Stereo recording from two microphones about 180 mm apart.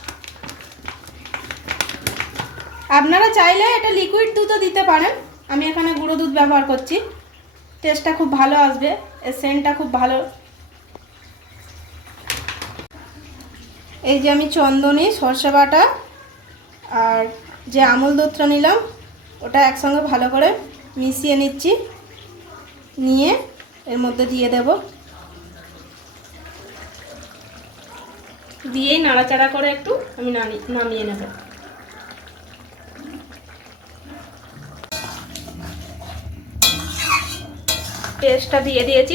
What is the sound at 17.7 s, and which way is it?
A woman's voice, 50° right (ahead or behind).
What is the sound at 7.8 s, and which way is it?
Speech, 55° right (ahead or behind).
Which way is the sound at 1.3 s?
65° right (ahead or behind).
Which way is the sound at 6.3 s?
55° right (ahead or behind).